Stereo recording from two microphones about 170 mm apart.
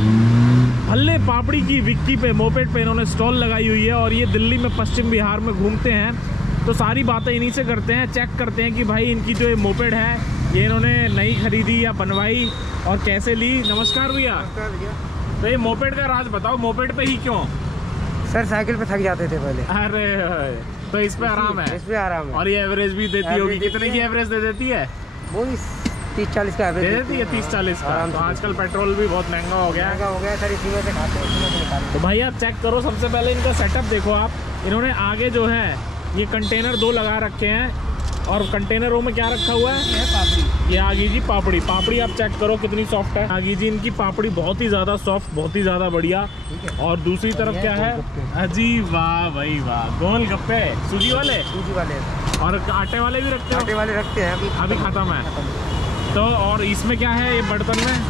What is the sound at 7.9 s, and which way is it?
Speech, 15° right (ahead or behind).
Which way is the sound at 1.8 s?
15° right (ahead or behind).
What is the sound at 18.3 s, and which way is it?
Speech, centre (ahead or behind).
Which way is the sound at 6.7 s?
15° right (ahead or behind).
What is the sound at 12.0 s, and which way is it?
Speech, 25° left (ahead or behind).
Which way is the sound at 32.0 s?
20° left (ahead or behind).